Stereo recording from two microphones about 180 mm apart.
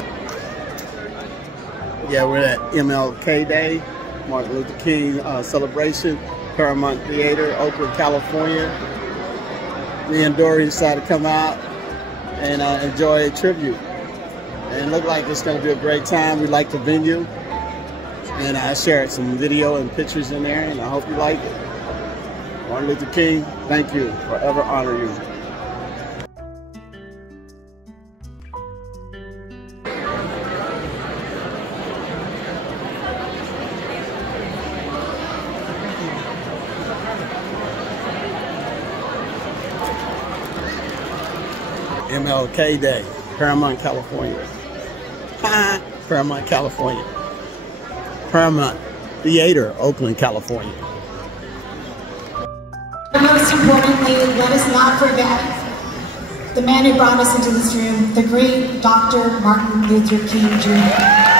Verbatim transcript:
Yeah, we're at M L K Day, Martin Luther King uh, celebration, Paramount Theater, Oakland, California. Me and Dory decided to come out and uh, enjoy a tribute. And it looked like it's going to be a great time. We like the venue. And I shared some video and pictures in there, and I hope you like it. Martin Luther King, thank you. Forever honor you. M L K Day, Paramount, California. Paramount, California. Paramount Theater, Oakland, California. Most importantly, let us not forget the man who brought us into this room, the great Doctor Martin Luther King Junior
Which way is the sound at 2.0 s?
10° left (ahead or behind).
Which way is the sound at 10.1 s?
20° left (ahead or behind).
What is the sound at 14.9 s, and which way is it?
Speech, 20° left (ahead or behind).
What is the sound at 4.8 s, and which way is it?
Speech, 15° left (ahead or behind).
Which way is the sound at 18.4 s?
15° left (ahead or behind).